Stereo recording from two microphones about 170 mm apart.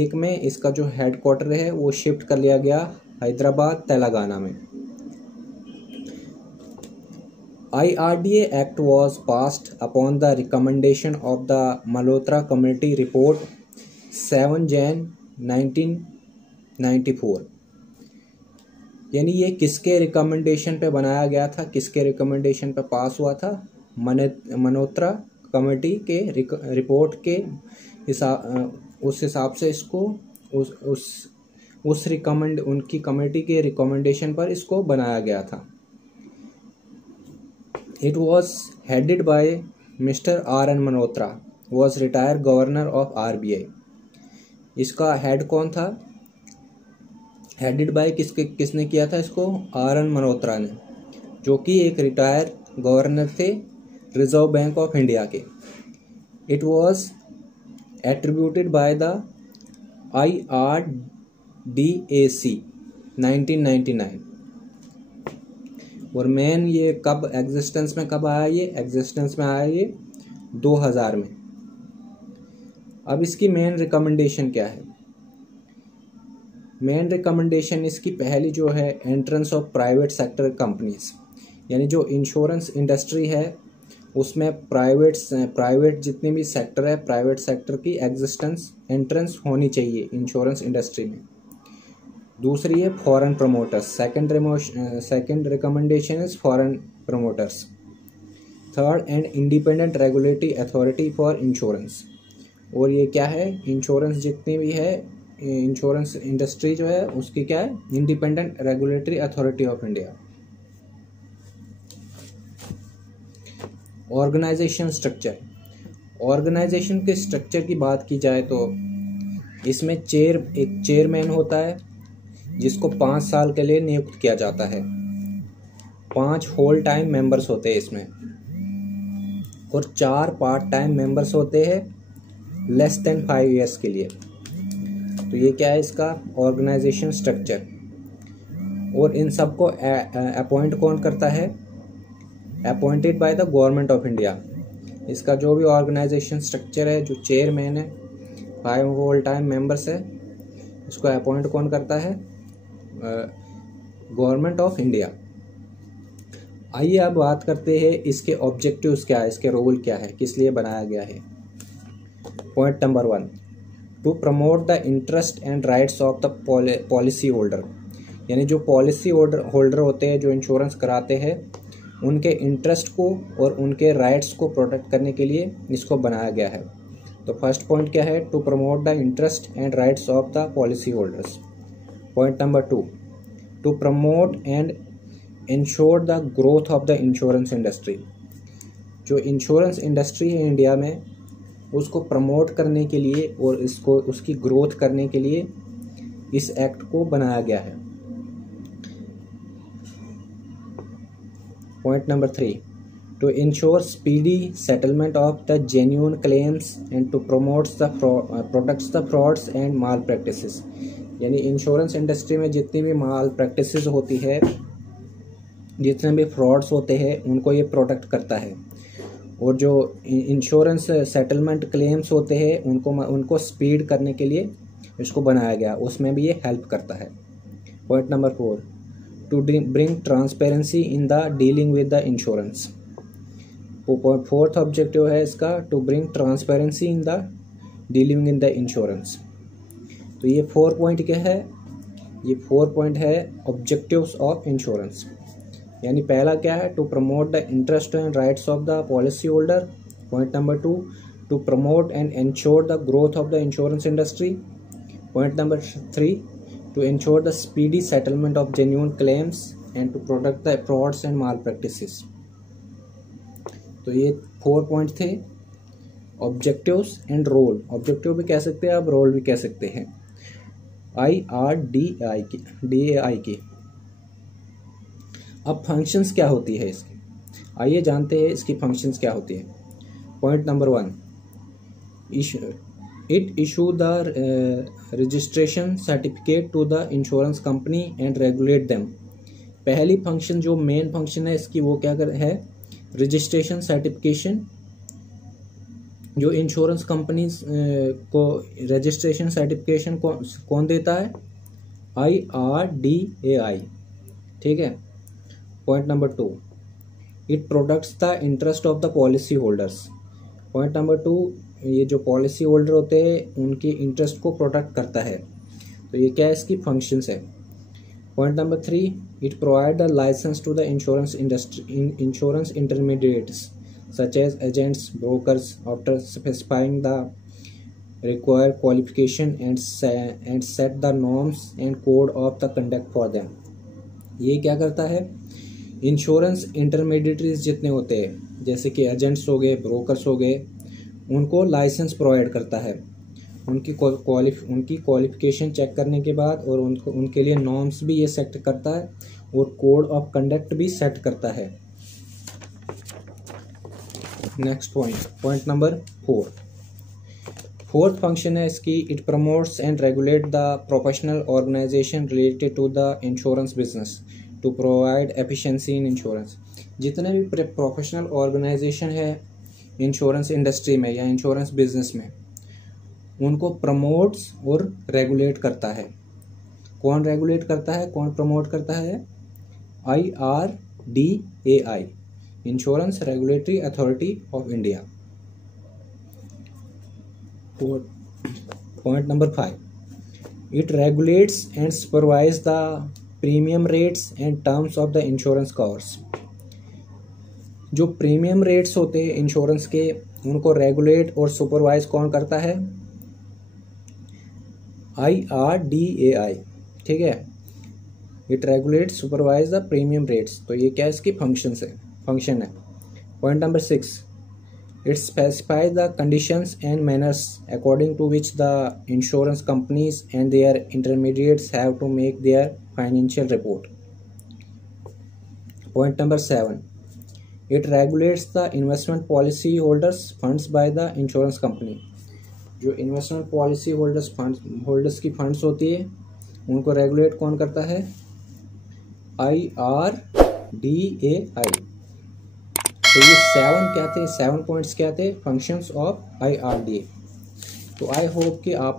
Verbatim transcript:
एक में इसका जो हेडक्वार्टर है वो शिफ्ट कर लिया गया हैदराबाद तेलंगाना में। I R D A Act was passed upon the recommendation of the Malhotra Committee report seven January nineteen ninety-four। यानी ये किसके रिकमेंडेशन पे बनाया गया था, किसके रिकमेंडेशन पे पास हुआ था? मल्होत्रा कमेटी के रिपोर्ट के हिसाब उस हिसाब से इसको उस उस उस रिकमेंड उनकी कमेटी के रिकमेंडेशन पर इसको बनाया गया था। It was headed by Mister R N Malhotra, was retired governor of R B I। इसका हेड कौन था? हेडेड बाय किसके किसने किया था इसको? आर एन मल्होत्रा ने, जो कि एक रिटायर गवर्नर थे रिजर्व बैंक ऑफ इंडिया के। It was attributed by the I R D A C nineteen ninety nine. और मेन ये कब एग्जिस्टेंस में कब आया? ये एग्जिस्टेंस में आया ये दो हज़ार में। अब इसकी मेन रिकमेंडेशन क्या है? मेन रिकमेंडेशन इसकी पहली जो है, entrance of private sector companies, यानी जो इंश्योरेंस इंडस्ट्री है उसमें प्राइवेट प्राइवेट जितने भी सेक्टर है, प्राइवेट सेक्टर की एग्जिस्टेंस एंट्रेंस होनी चाहिए इंश्योरेंस इंडस्ट्री में। दूसरी है foreign promoters, second second recommendation is foreign promoters. Third and independent regulatory authority for insurance. और ये क्या है? इंश्योरेंस जितनी भी है, इंश्योरेंस इंडस्ट्री जो है उसकी क्या है? Independent regulatory authority of India. Organisation structure, organisation के स्ट्रक्चर की बात की जाए तो इसमें चेयर एक चेयरमैन होता है जिसको पाँच साल के लिए नियुक्त किया जाता है। पांच होल टाइम मेंबर्स होते हैं इसमें और चार पार्ट टाइम मेंबर्स होते हैं लेस देन फाइव इयर्स के लिए। तो ये क्या है इसका? Organisation structure. और इन सबको अपॉइंट कौन करता है? Appointed by the government of India. इसका जो भी ऑर्गेनाइजेशन स्ट्रक्चर है, जो चेयरमैन है, फाइव होल टाइम मेंबर्स है, इसको अपॉइंट कौन करता है? Government of India. आइए अब बात करते हैं इसके ऑब्जेक्टिव्स क्या है, इसके रोल क्या है, किस लिए बनाया गया है। Point number one, to promote the interest and rights of the policy holder. यानी जो पॉलिसी होल्डर होल्डर होते हैं, जो इंश्योरेंस कराते हैं, उनके इंटरेस्ट को और उनके राइट्स को प्रोटेक्ट करने के लिए इसको बनाया गया है। तो फर्स्ट पॉइंट क्या है? To promote the interest and rights of the policy holders. Point number two, to promote and ensure the growth of the insurance industry. जो इंश्योरेंस इंडस्ट्री है इंडिया में, उसको प्रमोट करने के लिए और इसको उसकी ग्रोथ करने के लिए इस एक्ट को बनाया गया है। Point number three, to ensure speedy settlement of the genuine claims and to promotes the protects the frauds and mall practices. यानी इंश्योरेंस इंडस्ट्री में जितनी भी माल प्रैक्टिसेस होती है, जितने भी फ्रॉड्स होते हैं, उनको ये प्रोटेक्ट करता है। और जो इंश्योरेंस सेटलमेंट क्लेम्स होते हैं, उनको उनको स्पीड करने के लिए इसको बनाया गया, उसमें भी ये हेल्प करता है। Point number four, to bring transparency in the dealing with the insurance. Fourth objective है इसका, to bring transparency in the dealing in the insurance. तो ये फोर पॉइंट क्या है, ये फोर पॉइंट है ऑब्जेक्टिव्स ऑफ इंश्योरेंस। यानी पहला क्या है, to promote the interest and rights of the policy holder. Point number two, to promote and ensure the growth of the insurance industry. Point number three, to ensure the speedy settlement of genuine claims and to protect the frauds and mall practices. तो ये four point थे, objectives and role. Objective भी कह सकते हैं आप, role भी कह सकते हैं। आई आर डी आई की डी ए आई की। अब फंक्शंस क्या होती है इसकी, आइए जानते हैं इसकी फंक्शंस क्या होती है। Point number one, it issue the registration certificate to the insurance company and regulate them. पहली फंक्शन जो मेन फंक्शन है इसकी वो क्या कर है, रजिस्ट्रेशन सर्टिफिकेशन, जो इंश्योरेंस कंपनी को रजिस्ट्रेशन सर्टिफिकेशन को कौन देता है, आई आर डी ए आई, ठीक है। Point number two, it protects the interest of the policy holders. Point number two, ये जो पॉलिसी होल्डर होते हैं उनके इंटरेस्ट को प्रोटेक्ट करता है। तो ये क्या है, इसकी फंक्शंस है। Point number three, it provide the licence to the insurance industry insurance intermediates such as agents, brokers, after specifying the required qualification and and set the norms and code of the conduct for them। ये क्या करता है, insurance intermediaries जितने होते हैं जैसे कि agents हो गए, ब्रोकर्स हो गए, उनको लाइसेंस प्रोवाइड करता है। उनकी क्वालिफ उनकी क्वालिफिकेशन चेक करने के बाद और उनको उनके लिए नॉर्म्स भी ये सेट करता है और कोड ऑफ कंडक्ट भी सेट करता है। Next point, point number four, fourth function है इसकी, it promotes and regulate the professional organisation related to the insurance business to provide efficiency in insurance. जितने भी प्रोफेशनल ऑर्गेनाइजेशन है इंश्योरेंस इंडस्ट्री में या इंश्योरेंस बिजनेस में, उनको प्रमोट्स और रेगुलेट करता है। कौन रेगुलेट करता है, कौन प्रमोट करता है, I R D A I, insurance regulatory authority of India. Point number five, it regulates and supervise the premium rates and terms of the insurance covers. जो प्रीमियम रेट्स होते हैं इंश्योरेंस के, उनको रेगुलेट और supervise कौन करता है, I R D A आई, ठीक है। It regulate supervise the premium rates. तो ये क्या इसकी फंक्शंस है फंक्शन है। Point number six, it specifies the conditions and manners according to which the insurance companies and there intermediates have to make their financial report. Point number seven, it regulates the investment policy holders funds by the insurance company. जो investment policy holders funds holders की funds होती है उनको regulate कौन करता है, I R D A आई। तो ये सेवन क्या थे, सेवन पॉइंट्स क्या थे, functions of I R D A. तो आई होप कि आप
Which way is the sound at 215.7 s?
15° left (ahead or behind).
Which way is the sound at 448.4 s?
20° left (ahead or behind).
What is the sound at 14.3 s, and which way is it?
Speech, 15° left (ahead or behind).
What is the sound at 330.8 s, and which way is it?
Speech, 20° left (ahead or behind).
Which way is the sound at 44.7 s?
15° left (ahead or behind).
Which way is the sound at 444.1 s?
20° left (ahead or behind).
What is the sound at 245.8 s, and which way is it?
Speech, 20° left (ahead or behind).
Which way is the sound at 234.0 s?
15° left (ahead or behind).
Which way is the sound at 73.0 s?
20° left (ahead or behind).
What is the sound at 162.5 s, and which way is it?
Speech, 15° left (ahead or behind).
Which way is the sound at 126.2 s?
15° left (ahead or behind).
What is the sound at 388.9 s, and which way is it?
Speech, 15° left (ahead or behind).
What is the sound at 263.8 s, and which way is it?
Speech, 25° left (ahead or behind).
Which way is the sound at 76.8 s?
20° left (ahead or behind).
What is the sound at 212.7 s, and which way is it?
Speech, 25° left (ahead or behind).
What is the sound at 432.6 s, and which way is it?
Speech, 30° left (ahead or behind).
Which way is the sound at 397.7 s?
20° left (ahead or behind).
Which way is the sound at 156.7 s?
20° left (ahead or behind).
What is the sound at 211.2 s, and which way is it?
Speech, 25° left (ahead or behind).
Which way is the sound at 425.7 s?
20° left (ahead or behind).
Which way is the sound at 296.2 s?
20° left (ahead or behind).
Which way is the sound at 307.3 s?
25° left (ahead or behind).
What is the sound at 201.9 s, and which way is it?
Speech, 15° left (ahead or behind).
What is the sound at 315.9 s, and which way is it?
Speech, 20° left (ahead or behind).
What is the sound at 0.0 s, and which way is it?
Speech, 20° left (ahead or behind).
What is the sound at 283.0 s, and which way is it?
Speech, 20° left (ahead or behind).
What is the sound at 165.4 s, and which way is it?
Speech, 15° left (ahead or behind).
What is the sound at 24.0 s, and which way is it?
Speech, 15° left (ahead or behind).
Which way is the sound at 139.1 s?
15° left (ahead or behind).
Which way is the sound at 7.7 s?
15° left (ahead or behind).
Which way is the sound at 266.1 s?
20° left (ahead or behind).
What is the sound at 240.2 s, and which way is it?
Speech, 10° left (ahead or behind).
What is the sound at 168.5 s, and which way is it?
Speech, 15° left (ahead or behind).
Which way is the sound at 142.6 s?
15° left (ahead or behind).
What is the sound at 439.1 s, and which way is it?
Speech, 25° left (ahead or behind).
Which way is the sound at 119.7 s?
15° left (ahead or behind).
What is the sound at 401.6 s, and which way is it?
Speech, 10° left (ahead or behind).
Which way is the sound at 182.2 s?
20° left (ahead or behind).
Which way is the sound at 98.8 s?
20° left (ahead or behind).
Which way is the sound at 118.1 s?
20° left (ahead or behind).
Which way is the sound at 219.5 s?
10° left (ahead or behind).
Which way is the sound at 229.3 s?
20° left (ahead or behind).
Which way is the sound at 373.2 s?
15° left (ahead or behind).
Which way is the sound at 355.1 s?
15° left (ahead or behind).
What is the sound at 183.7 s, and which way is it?
Speech, 15° left (ahead or behind).